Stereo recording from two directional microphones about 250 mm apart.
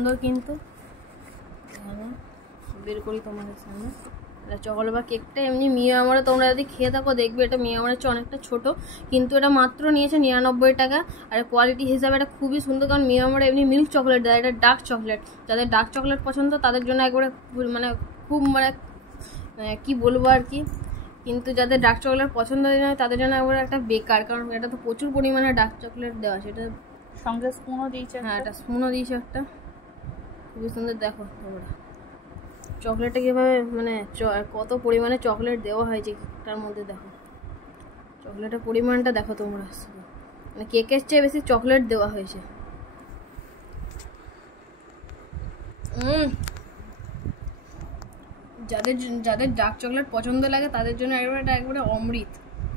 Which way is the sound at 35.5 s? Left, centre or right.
Right.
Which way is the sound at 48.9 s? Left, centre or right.
Right.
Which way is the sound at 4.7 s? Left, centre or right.
Right.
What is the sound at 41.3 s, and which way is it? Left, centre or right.
A woman's voice, right.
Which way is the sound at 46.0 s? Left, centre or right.
Right.